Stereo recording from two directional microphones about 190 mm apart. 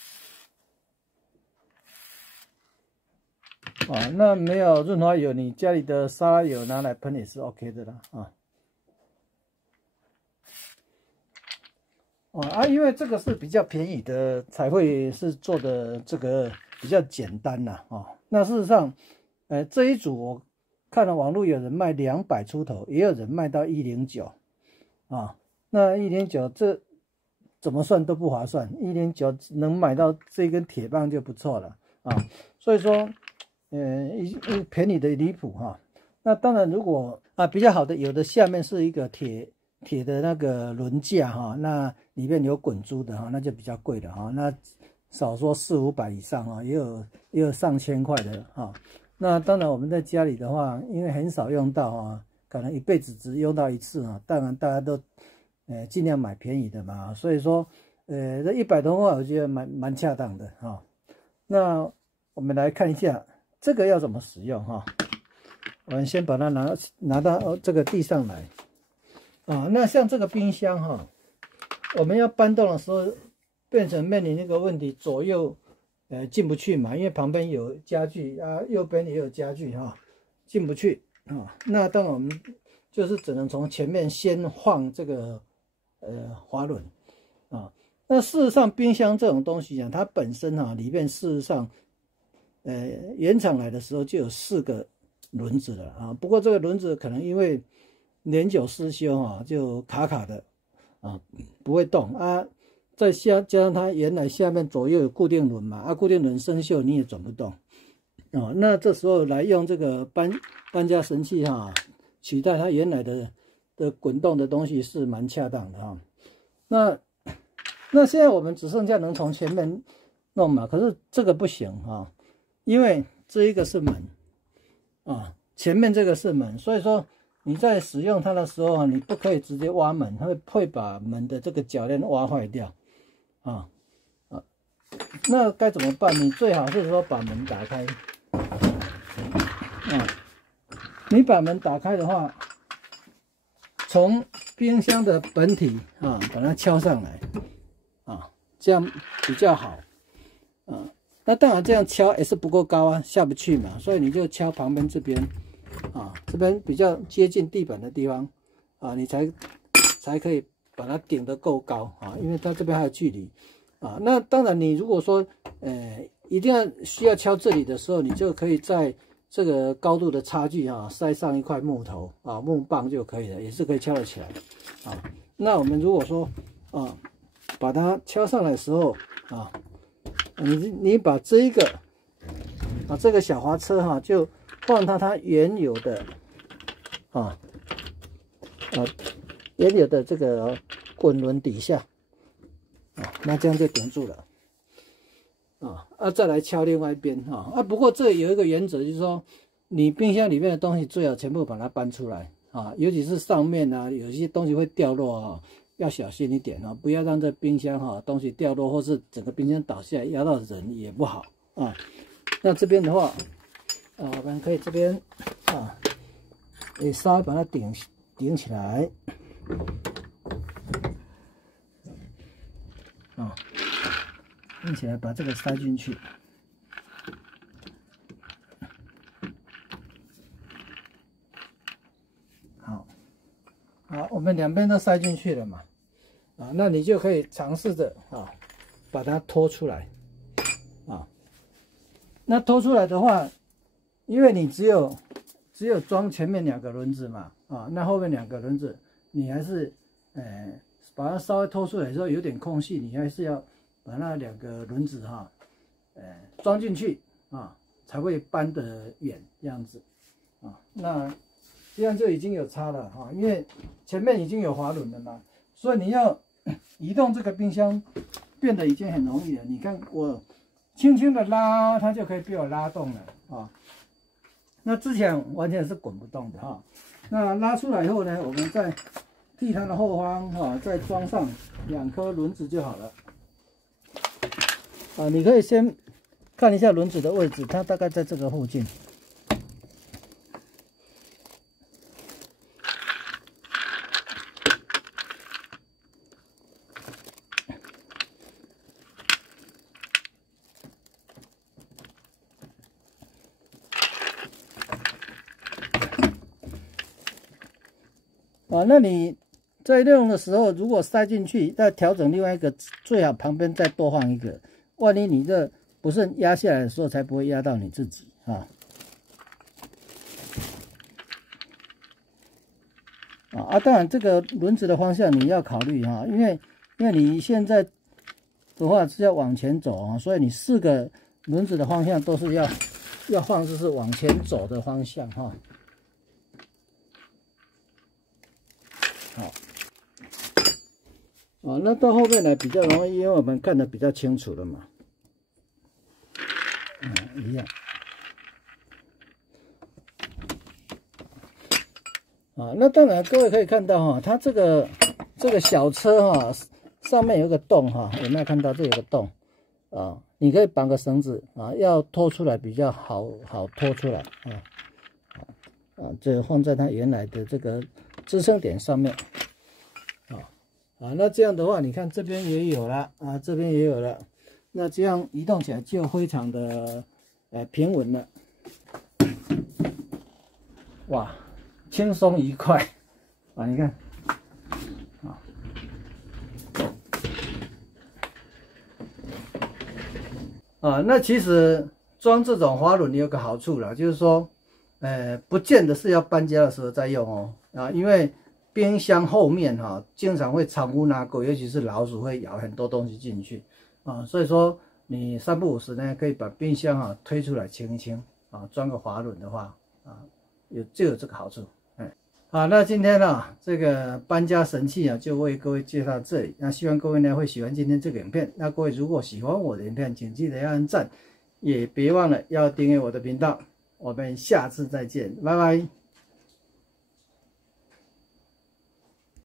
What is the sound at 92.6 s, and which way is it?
Speech, 35° right (ahead or behind).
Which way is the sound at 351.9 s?
30° left (ahead or behind).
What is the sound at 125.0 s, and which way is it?
A man's voice, 35° right (ahead or behind).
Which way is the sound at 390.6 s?
5° left (ahead or behind).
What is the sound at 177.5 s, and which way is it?
Speech, 30° right (ahead or behind).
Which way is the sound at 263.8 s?
5° left (ahead or behind).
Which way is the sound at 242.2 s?
25° right (ahead or behind).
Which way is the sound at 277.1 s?
10° left (ahead or behind).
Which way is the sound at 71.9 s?
40° right (ahead or behind).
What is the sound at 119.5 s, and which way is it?
Speech, 20° right (ahead or behind).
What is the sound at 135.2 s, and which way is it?
Speech, 30° right (ahead or behind).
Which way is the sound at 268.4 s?
Centre (ahead or behind).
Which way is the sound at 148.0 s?
30° right (ahead or behind).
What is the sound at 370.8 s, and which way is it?
Speech, 25° left (ahead or behind).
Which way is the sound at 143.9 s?
50° right (ahead or behind).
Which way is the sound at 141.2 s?
35° right (ahead or behind).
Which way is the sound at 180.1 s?
15° right (ahead or behind).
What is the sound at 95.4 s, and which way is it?
Speech, 35° right (ahead or behind).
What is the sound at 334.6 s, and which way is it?
Speech, 30° left (ahead or behind).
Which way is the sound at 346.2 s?
5° right (ahead or behind).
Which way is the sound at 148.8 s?
10° right (ahead or behind).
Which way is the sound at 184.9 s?
15° right (ahead or behind).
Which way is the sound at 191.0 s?
20° right (ahead or behind).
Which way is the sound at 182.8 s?
15° right (ahead or behind).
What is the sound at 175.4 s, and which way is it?
Speech, 30° right (ahead or behind).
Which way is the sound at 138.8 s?
10° right (ahead or behind).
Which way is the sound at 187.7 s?
5° left (ahead or behind).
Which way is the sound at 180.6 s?
25° right (ahead or behind).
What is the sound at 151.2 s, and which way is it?
Speech, 35° right (ahead or behind).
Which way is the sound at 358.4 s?
30° left (ahead or behind).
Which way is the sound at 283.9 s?
5° left (ahead or behind).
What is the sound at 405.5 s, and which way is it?
Speech, 5° left (ahead or behind).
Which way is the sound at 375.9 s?
30° left (ahead or behind).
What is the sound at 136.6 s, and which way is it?
Speech, 15° right (ahead or behind).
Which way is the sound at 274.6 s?
5° right (ahead or behind).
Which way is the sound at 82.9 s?
35° right (ahead or behind).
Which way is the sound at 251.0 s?
Centre (ahead or behind).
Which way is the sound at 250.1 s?
5° left (ahead or behind).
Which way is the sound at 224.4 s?
Centre (ahead or behind).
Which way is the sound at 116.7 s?
25° right (ahead or behind).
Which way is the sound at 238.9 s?
25° right (ahead or behind).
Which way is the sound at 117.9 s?
20° right (ahead or behind).